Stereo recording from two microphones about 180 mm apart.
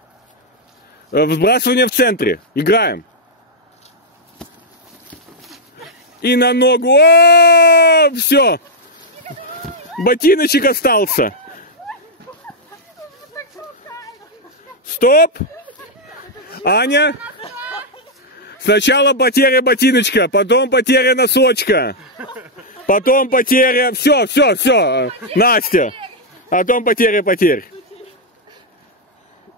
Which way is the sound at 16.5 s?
60° left (ahead or behind).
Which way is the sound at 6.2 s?
65° left (ahead or behind).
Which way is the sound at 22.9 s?
50° left (ahead or behind).